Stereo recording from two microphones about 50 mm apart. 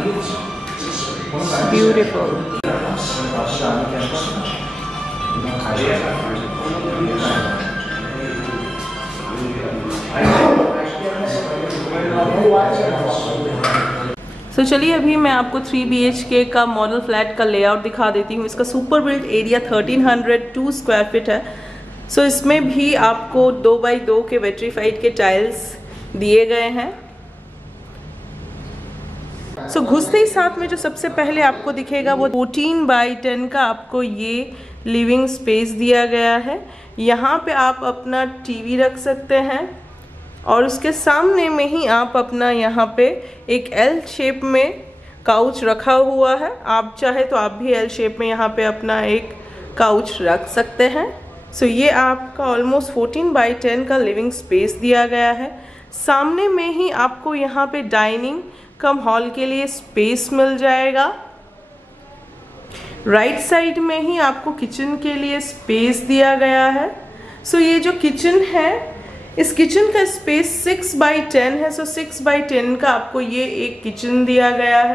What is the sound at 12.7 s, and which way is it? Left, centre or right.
A woman's voice, centre.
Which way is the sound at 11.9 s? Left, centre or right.
Centre.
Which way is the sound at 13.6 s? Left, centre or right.
Centre.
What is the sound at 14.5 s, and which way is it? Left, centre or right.
A woman's voice, centre.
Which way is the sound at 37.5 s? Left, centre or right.
Centre.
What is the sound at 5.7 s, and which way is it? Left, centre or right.
A woman's voice, centre.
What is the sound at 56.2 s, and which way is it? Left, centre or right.
A woman's voice, centre.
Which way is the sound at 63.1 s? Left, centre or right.
Centre.